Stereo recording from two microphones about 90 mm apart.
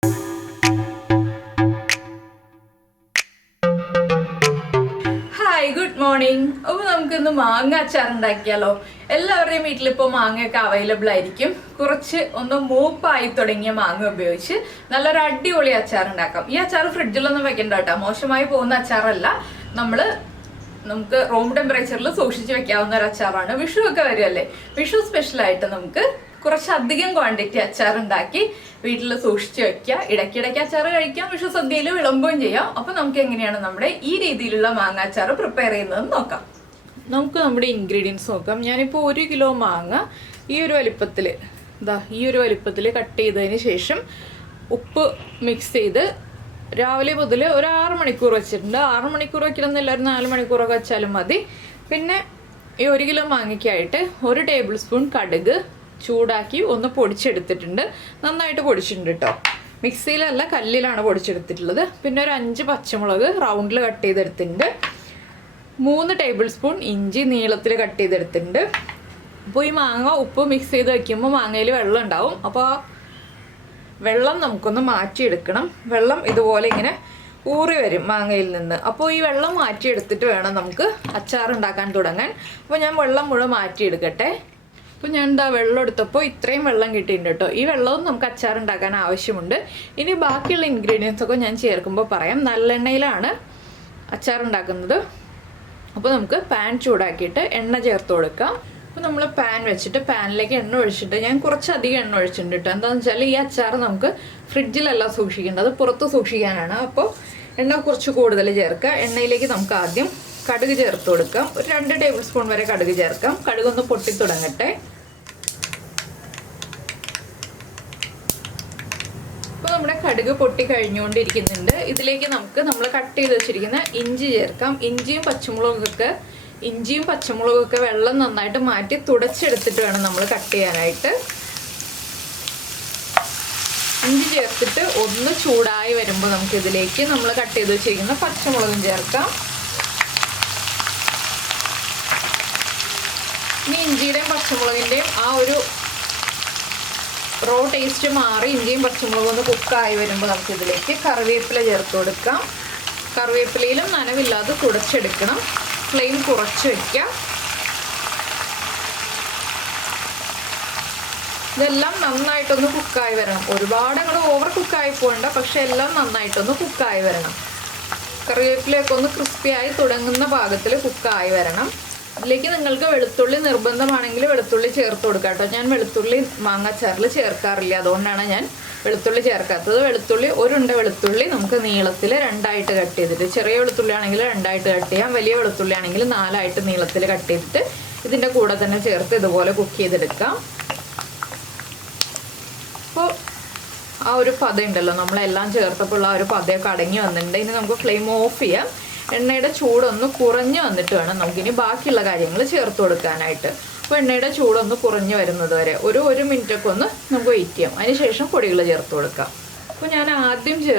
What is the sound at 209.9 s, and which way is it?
Speech, 70° right (ahead or behind).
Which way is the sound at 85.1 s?
65° right (ahead or behind).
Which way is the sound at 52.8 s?
65° right (ahead or behind).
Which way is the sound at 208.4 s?
50° right (ahead or behind).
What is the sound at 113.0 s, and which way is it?
Speech, 85° right.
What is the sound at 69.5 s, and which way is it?
Speech, 55° right (ahead or behind).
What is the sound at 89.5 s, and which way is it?
Speech, 45° right (ahead or behind).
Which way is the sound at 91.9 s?
75° right (ahead or behind).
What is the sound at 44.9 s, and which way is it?
A woman's voice, 55° right (ahead or behind).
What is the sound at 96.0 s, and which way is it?
A woman's voice, 50° right (ahead or behind).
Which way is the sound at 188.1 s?
50° right (ahead or behind).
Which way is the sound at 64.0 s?
40° right (ahead or behind).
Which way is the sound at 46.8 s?
55° right (ahead or behind).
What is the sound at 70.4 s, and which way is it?
Speech, 55° right (ahead or behind).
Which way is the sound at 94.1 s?
55° right (ahead or behind).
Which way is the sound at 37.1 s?
70° right (ahead or behind).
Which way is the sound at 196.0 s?
50° right (ahead or behind).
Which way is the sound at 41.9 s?
50° right (ahead or behind).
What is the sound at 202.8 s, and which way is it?
Speech, 75° right (ahead or behind).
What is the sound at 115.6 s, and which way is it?
Typing, 5° left (ahead or behind).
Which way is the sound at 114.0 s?
70° right (ahead or behind).